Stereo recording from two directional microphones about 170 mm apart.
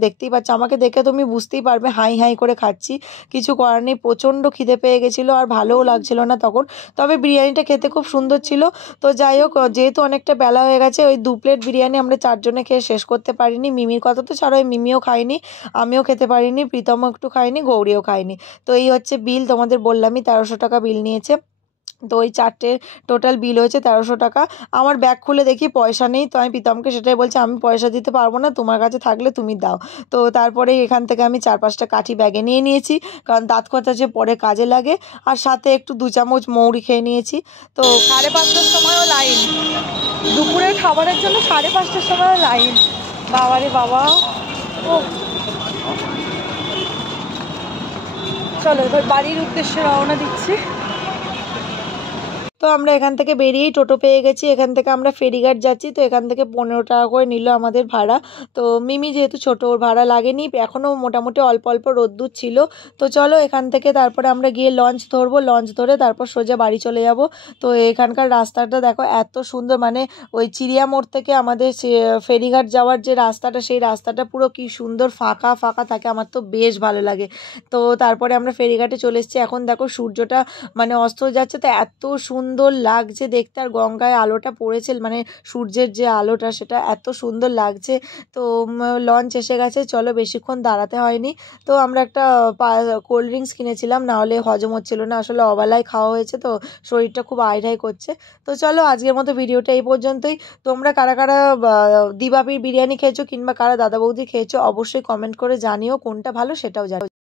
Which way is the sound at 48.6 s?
15° right (ahead or behind).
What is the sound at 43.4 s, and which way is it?
Speech, 15° right (ahead or behind).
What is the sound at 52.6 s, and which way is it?
Speech, 35° left (ahead or behind).